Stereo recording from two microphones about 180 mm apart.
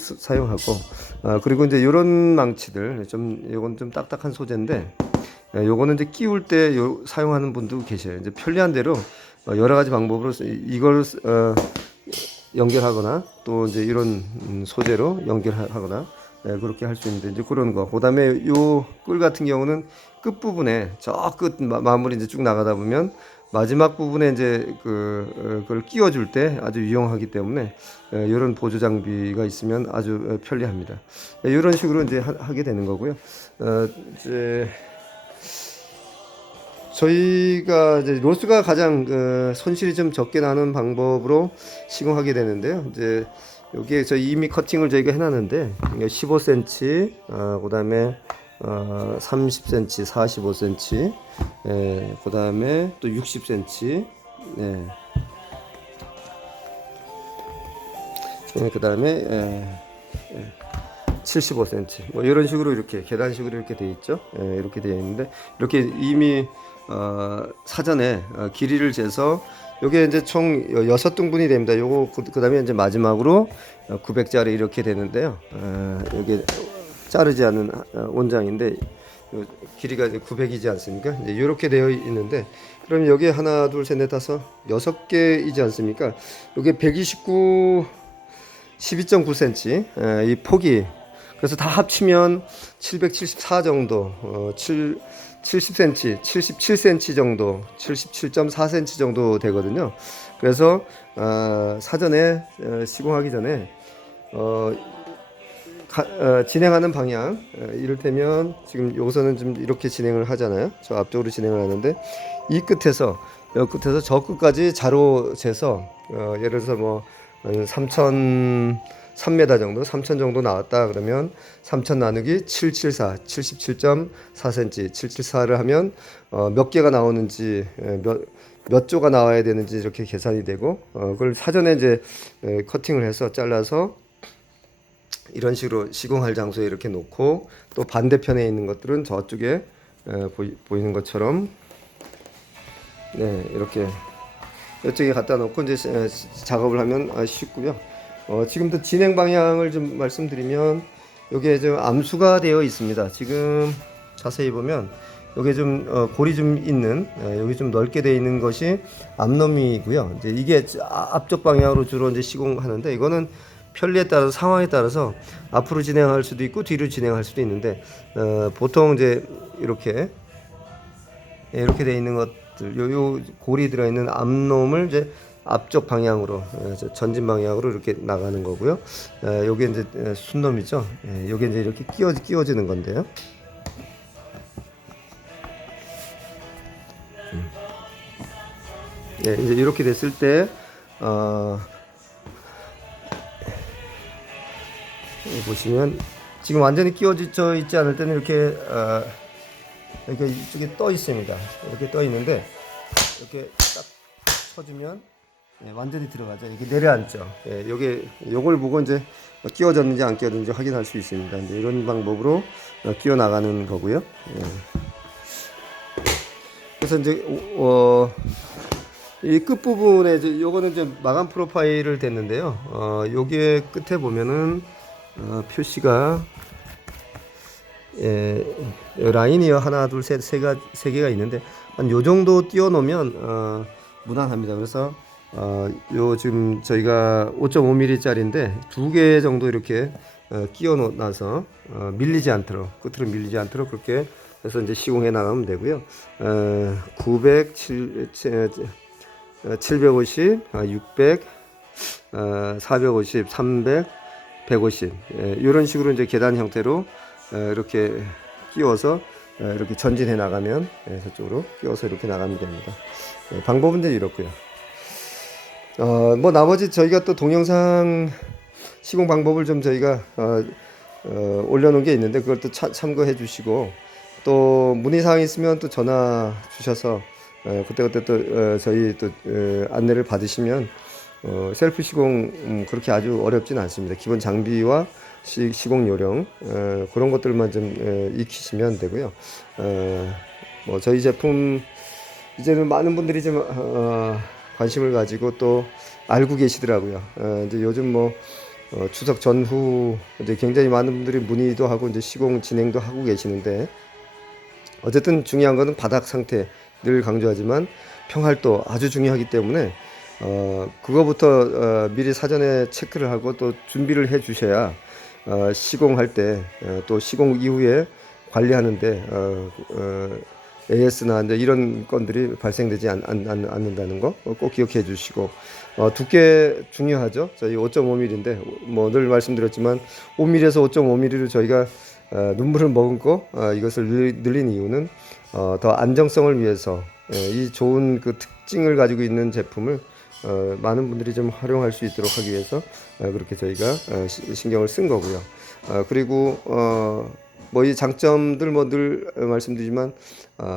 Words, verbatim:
사용하고, 어, 그리고 이제 요런 망치들 좀 요건 좀 딱딱한 소재인데, 요거는 이제 끼울 때 요, 사용하는 분도 계셔요. 이제 편리한 대로 어, 여러 가지 방법으로 이걸 어, 연결하거나 또 이제 이런 음, 소재로 연결하거나 네, 그렇게 할 수 있는데 이제 그런 거. 그다음에 요 끌 같은 경우는 끝 부분에 저 끝 마무리 이제 쭉 나가다 보면 마지막 부분에 이제 그 어, 그걸 끼워줄 때 아주 유용하기 때문에 에, 이런 보조 장비가 있으면 아주 편리합니다. 에, 이런 식으로 이제 하, 하게 되는 거고요. 어, 이제 저희가 이제 로스가 가장 그 손실이 좀 적게 나는 방법으로 시공하게 되는데요. 이제 여기에 저 이미 커팅을 저희가 해놨는데 십오 센티미터, 어, 그다음에 어, 삼십 센티미터, 사십오 센티미터, 예, 그다음에 또 육십 센티미터, 예. 예, 그다음에 예, 예. 칠십오 센티미터, 뭐 이런 식으로 이렇게 계단식으로 이렇게 돼 있죠. 예, 이렇게 되어 있는데 이렇게 이미 어, 사전에 어, 길이를 재서 요게 이제 총 여섯 등분이 됩니다. 요거 그, 그 다음에 이제 마지막으로 구백 짜리 이렇게 되는데요. 어, 요게 자르지 않은 원장인데 요 길이가 이제 구백이지 않습니까? 이제 요렇게 되어 있는데, 그럼 여기 하나, 둘, 셋, 넷, 다섯, 여섯 개이지 않습니까? 요게 백이십구, 십이 점 구 센티미터, 에, 이 폭이 그래서 다 합치면 칠백칠십사 정도, 어, 칠, 칠십 센티미터, 칠십칠 센티미터 정도, 칠십칠 점 사 센티미터 정도 되거든요. 그래서 어, 사전에 어, 시공하기 전에 어, 가, 어, 진행하는 방향, 어, 이를테면 지금 여기서는 좀 이렇게 진행을 하잖아요. 저 앞쪽으로 진행을 하는데 이 끝에서 여 끝에서 저 끝까지 자로 재서 어, 예를 들어서 뭐 삼천 삼 미터 정도, 삼천 정도 나왔다 그러면 삼천 나누기 칠백칠십사, 칠십칠 점 사 센티미터, 칠백칠십사를 하면 어, 몇 개가 나오는지, 몇, 몇 조가 나와야 되는지 이렇게 계산이 되고, 어, 그걸 사전에 이제 에, 커팅을 해서 잘라서 이런 식으로 시공할 장소에 이렇게 놓고, 또 반대편에 있는 것들은 저쪽에 에, 보이, 보이는 것처럼 네, 이렇게 이쪽에 갖다 놓고 이제 에, 작업을 하면 아, 쉽고요. 어, 지금부터 진행 방향을 좀 말씀드리면, 여기에 좀 암수가 되어 있습니다. 지금 자세히 보면 여기에 좀 어, 골이 좀 있는, 어, 여기 좀 넓게 되어 있는 것이 암놈이고요. 이제 이게 앞쪽 방향으로 주로 이제 시공하는데, 이거는 편리에 따라서, 상황에 따라서 앞으로 진행할 수도 있고 뒤로 진행할 수도 있는데, 어, 보통 이제 이렇게 이렇게 되어 있는 것들, 요, 요 골이 들어 있는 암놈을 이제 앞쪽 방향으로, 전진 방향으로 이렇게 나가는 거고요. 요게 이제 순놈이죠. 요게 이제 이렇게 끼워, 끼워지는 건데요. 네, 이제 이렇게 됐을 때 어, 보시면 지금 완전히 끼워져 있지 않을 때는 이렇게 어, 이렇게 이쪽에 떠 있습니다. 이렇게 떠 있는데 이렇게 딱 쳐주면 네, 완전히 들어가죠. 이렇게 내려앉죠. 예, 요게 요걸 보고 이제 끼워졌는지 안 끼워졌는지 확인할 수 있습니다. 이제 이런 방법으로 끼워 나가는 거고요. 예. 그래서 이제 어, 이 끝 부분에 이제 요거는 이제 마감 프로파일을 댔는데요. 어, 요게 끝에 보면은 어, 표시가 예, 라인이 하나, 둘, 셋, 세, 가, 세 개가 있는데 한 요 정도 띄워 놓으면 어, 무난합니다. 그래서 어, 요 지금 저희가 오 점 오 밀리미터 짜리인데 두 개 정도 이렇게 어, 끼워 놔서 어, 밀리지 않도록 끝으로 밀리지 않도록 그렇게 해서 이제 시공해 나가면 되고요. 어, 구백, 칠백오십, 육백, 어, 사백오십, 삼백, 백오십 예, 이런 식으로 이제 계단 형태로 어, 이렇게 끼워서 어, 이렇게 전진해 나가면 예, 저쪽으로 끼워서 이렇게 나가면 됩니다. 예, 방법은 이제 이렇고요. 어, 뭐 나머지 저희가 또 동영상 시공 방법을 좀 저희가 어, 어, 올려놓은 게 있는데 그걸 또 차, 참고해 주시고 또 문의사항 있으면 또 전화 주셔서 어, 그때그때 또 어, 저희 또 어, 안내를 받으시면 어, 셀프 시공 음, 그렇게 아주 어렵진 않습니다. 기본 장비와 시, 시공 요령 어, 그런 것들만 좀 어, 익히시면 되고요. 어, 뭐 저희 제품 이제는 많은 분들이 좀 어, 관심을 가지고 또 알고 계시더라고요. 어, 이제 요즘 뭐 어, 추석 전후 이제 굉장히 많은 분들이 문의도 하고 이제 시공 진행도 하고 계시는데 어쨌든 중요한 거는 바닥 상태 늘 강조하지만 평활도 아주 중요하기 때문에 어, 그거부터 어, 미리 사전에 체크를 하고 또 준비를 해 주셔야 어, 시공할 때 또 어, 시공 이후에 관리하는데 어, 어, 에이에스나 이제 이런 건들이 발생되지 않, 않, 않는다는 거 꼭 기억해 주시고 어, 두께 중요하죠. 저희 오 점 오 밀리미터인데 뭐 늘 말씀드렸지만 오 밀리미터에서 오 점 오 밀리미터를 저희가 어, 눈물을 머금고 어, 이것을 늘, 늘린 이유는 어, 더 안정성을 위해서 예, 이 좋은 그 특징을 가지고 있는 제품을 어, 많은 분들이 좀 활용할 수 있도록 하기 위해서 어, 그렇게 저희가 어, 시, 신경을 쓴 거고요. 어, 그리고 어, 뭐 이 장점들 뭐 늘 말씀드리지만 어,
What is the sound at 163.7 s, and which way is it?
A man's voice, centre (ahead or behind).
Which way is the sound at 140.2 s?
10° right (ahead or behind).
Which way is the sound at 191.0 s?
15° left (ahead or behind).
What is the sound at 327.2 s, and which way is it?
Speech, centre (ahead or behind).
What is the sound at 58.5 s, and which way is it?
Speech, 20° right (ahead or behind).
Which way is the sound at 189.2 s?
5° right (ahead or behind).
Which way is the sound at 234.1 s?
35° right (ahead or behind).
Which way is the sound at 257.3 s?
Centre (ahead or behind).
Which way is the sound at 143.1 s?
10° right (ahead or behind).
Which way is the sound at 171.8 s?
Centre (ahead or behind).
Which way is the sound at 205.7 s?
30° left (ahead or behind).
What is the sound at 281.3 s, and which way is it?
A man's voice, 10° right (ahead or behind).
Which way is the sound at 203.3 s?
30° left (ahead or behind).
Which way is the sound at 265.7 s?
Centre (ahead or behind).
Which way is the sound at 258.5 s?
15° left (ahead or behind).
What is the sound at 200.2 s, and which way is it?
Speech, 25° left (ahead or behind).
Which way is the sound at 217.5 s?
Centre (ahead or behind).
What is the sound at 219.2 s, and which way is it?
A man's voice, 20° right (ahead or behind).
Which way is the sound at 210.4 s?
20° right (ahead or behind).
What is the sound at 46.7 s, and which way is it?
Speech, 15° right (ahead or behind).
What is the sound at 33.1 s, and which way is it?
Speech, 10° right (ahead or behind).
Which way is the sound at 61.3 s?
15° right (ahead or behind).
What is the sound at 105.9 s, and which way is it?
Speech, 10° left (ahead or behind).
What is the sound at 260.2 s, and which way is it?
Speech, 15° right (ahead or behind).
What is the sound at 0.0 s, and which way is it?
Speech, 15° left (ahead or behind).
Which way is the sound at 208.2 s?
20° right (ahead or behind).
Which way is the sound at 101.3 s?
25° left (ahead or behind).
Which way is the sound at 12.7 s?
20° right (ahead or behind).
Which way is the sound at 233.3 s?
20° right (ahead or behind).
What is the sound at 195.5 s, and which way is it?
Speech, 15° right (ahead or behind).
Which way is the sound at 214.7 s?
30° right (ahead or behind).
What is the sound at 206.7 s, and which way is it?
Speech, 15° left (ahead or behind).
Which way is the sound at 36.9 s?
Centre (ahead or behind).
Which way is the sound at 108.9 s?
5° left (ahead or behind).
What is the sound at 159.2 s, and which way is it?
Speech, 20° left (ahead or behind).